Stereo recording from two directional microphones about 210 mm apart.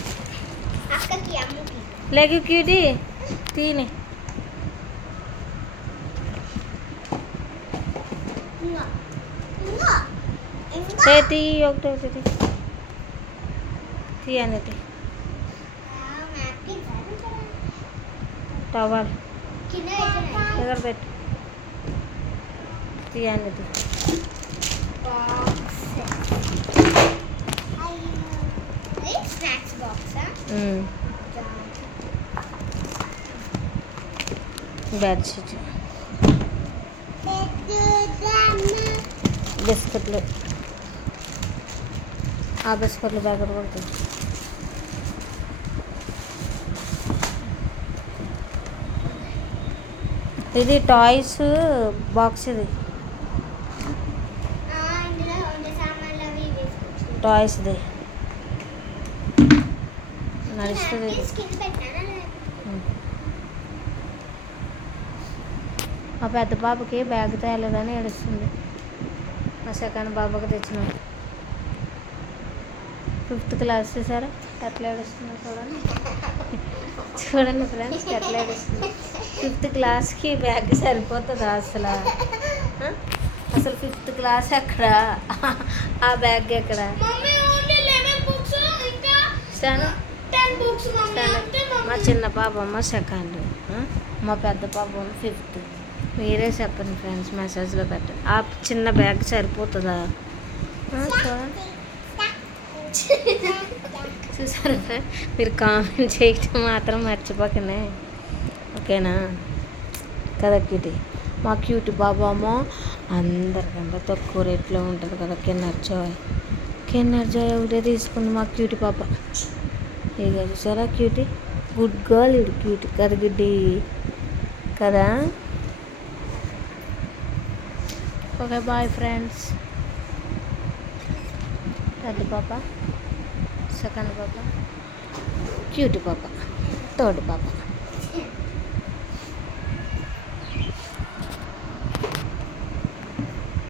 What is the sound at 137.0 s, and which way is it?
Speech, centre (ahead or behind).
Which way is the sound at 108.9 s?
5° left (ahead or behind).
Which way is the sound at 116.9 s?
Centre (ahead or behind).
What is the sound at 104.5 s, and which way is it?
A woman's voice, 5° left (ahead or behind).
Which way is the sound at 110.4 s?
5° right (ahead or behind).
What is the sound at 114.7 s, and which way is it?
Speech, 5° left (ahead or behind).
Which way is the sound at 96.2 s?
5° left (ahead or behind).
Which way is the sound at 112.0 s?
5° right (ahead or behind).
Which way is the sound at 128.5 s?
Centre (ahead or behind).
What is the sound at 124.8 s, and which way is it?
Speech, centre (ahead or behind).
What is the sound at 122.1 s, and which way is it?
Speech, 10° left (ahead or behind).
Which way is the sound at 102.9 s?
15° right (ahead or behind).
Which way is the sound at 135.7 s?
Centre (ahead or behind).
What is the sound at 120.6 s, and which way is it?
Speech, 5° left (ahead or behind).